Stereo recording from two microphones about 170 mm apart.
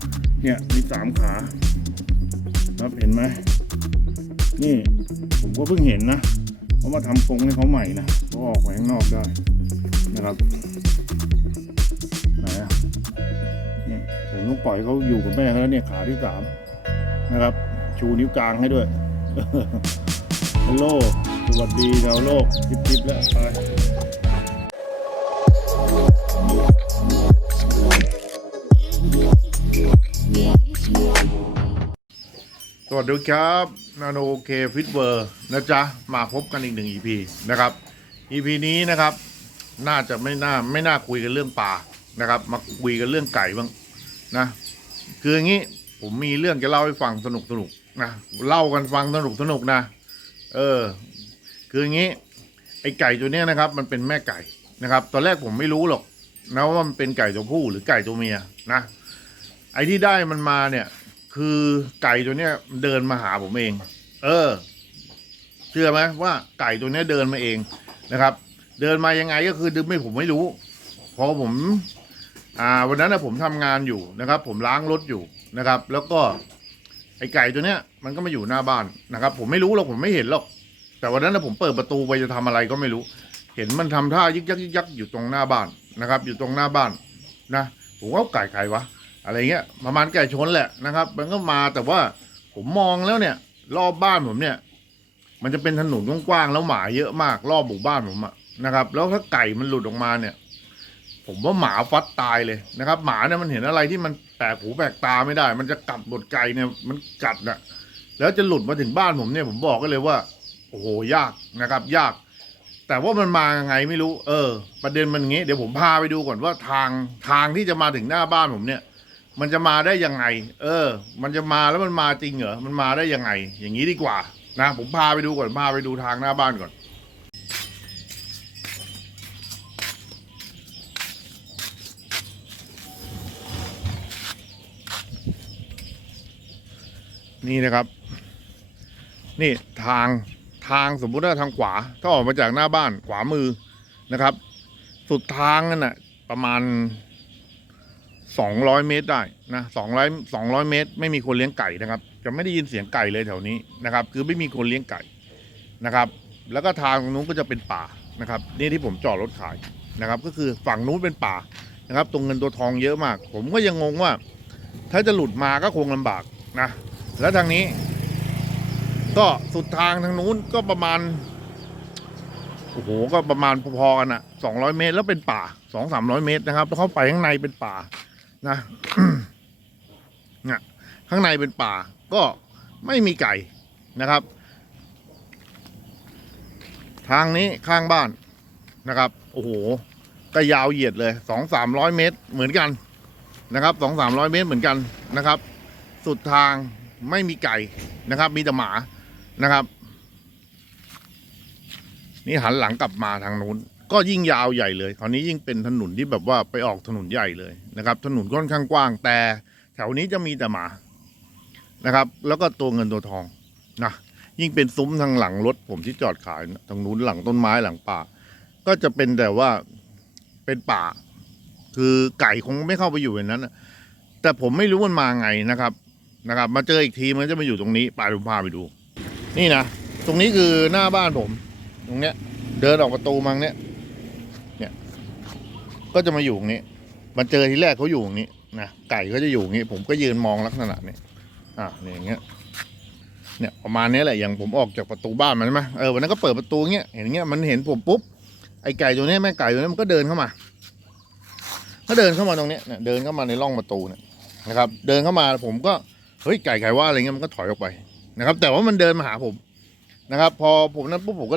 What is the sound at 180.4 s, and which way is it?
Speech, centre (ahead or behind).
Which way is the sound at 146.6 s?
5° right (ahead or behind).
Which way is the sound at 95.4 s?
5° left (ahead or behind).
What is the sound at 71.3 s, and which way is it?
Speech, 5° right (ahead or behind).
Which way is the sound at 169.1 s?
Centre (ahead or behind).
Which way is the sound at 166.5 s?
5° left (ahead or behind).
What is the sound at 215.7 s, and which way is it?
Speech, 15° right (ahead or behind).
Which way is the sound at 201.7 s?
10° right (ahead or behind).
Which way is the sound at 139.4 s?
5° right (ahead or behind).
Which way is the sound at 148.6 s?
5° left (ahead or behind).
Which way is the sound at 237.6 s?
Centre (ahead or behind).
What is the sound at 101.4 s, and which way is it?
Speech, 5° left (ahead or behind).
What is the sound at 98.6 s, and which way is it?
Speech, 5° left (ahead or behind).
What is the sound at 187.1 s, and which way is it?
Speech, 10° left (ahead or behind).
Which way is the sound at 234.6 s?
5° left (ahead or behind).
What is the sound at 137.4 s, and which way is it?
Speech, 5° right (ahead or behind).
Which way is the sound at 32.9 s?
5° right (ahead or behind).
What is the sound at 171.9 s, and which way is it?
Bird, centre (ahead or behind).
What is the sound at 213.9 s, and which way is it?
Speech, centre (ahead or behind).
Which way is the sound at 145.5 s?
5° left (ahead or behind).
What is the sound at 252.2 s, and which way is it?
Speech, 10° left (ahead or behind).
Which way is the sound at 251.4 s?
20° right (ahead or behind).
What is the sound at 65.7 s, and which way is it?
Speech, centre (ahead or behind).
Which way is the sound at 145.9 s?
5° right (ahead or behind).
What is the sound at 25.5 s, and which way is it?
Music, centre (ahead or behind).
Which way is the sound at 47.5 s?
Centre (ahead or behind).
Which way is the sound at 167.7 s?
60° right (ahead or behind).